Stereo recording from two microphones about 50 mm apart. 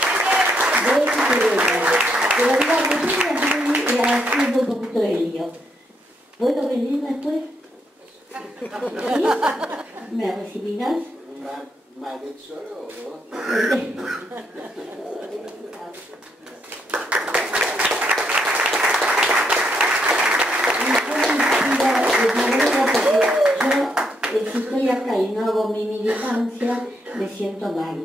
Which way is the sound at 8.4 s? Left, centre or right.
Centre.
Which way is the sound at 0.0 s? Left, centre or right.
Right.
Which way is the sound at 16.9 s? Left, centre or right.
Right.